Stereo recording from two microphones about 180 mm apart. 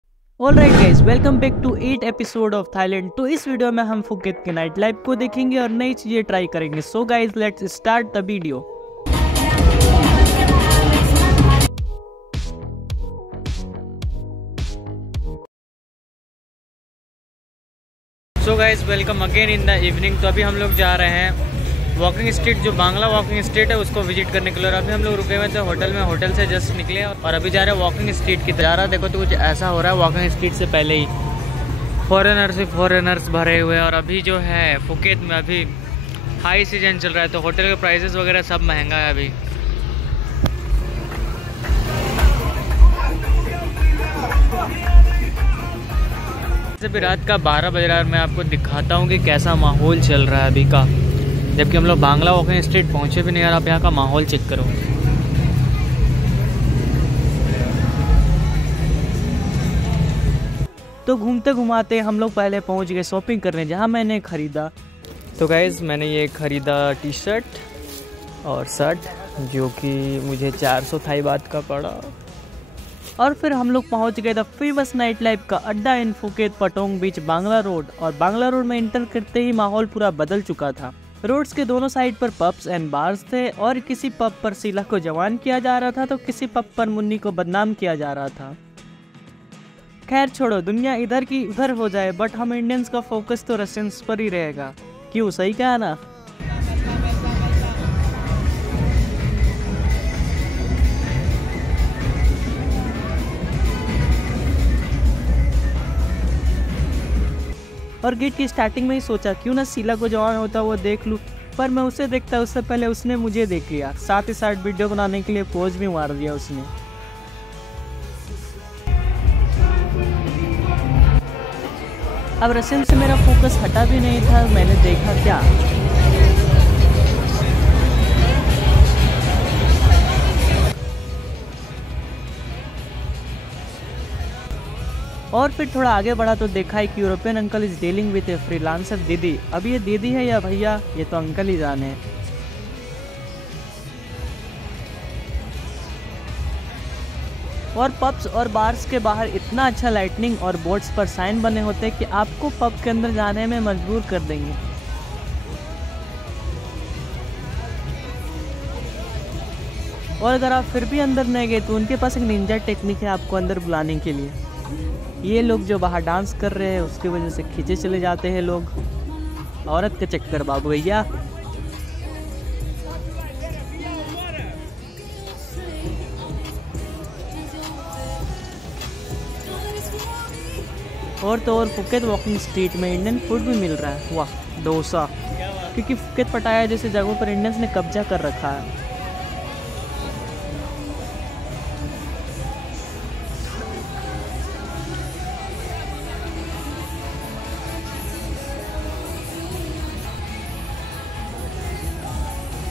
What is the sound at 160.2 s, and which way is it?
Speech, centre (ahead or behind).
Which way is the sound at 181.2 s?
Centre (ahead or behind).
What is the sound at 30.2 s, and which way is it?
Speech, 35° right (ahead or behind).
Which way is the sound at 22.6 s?
5° right (ahead or behind).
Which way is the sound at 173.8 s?
65° right (ahead or behind).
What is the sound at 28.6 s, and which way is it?
Speech, 20° right (ahead or behind).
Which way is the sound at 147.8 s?
Centre (ahead or behind).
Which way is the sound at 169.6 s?
Centre (ahead or behind).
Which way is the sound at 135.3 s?
Centre (ahead or behind).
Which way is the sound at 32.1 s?
15° right (ahead or behind).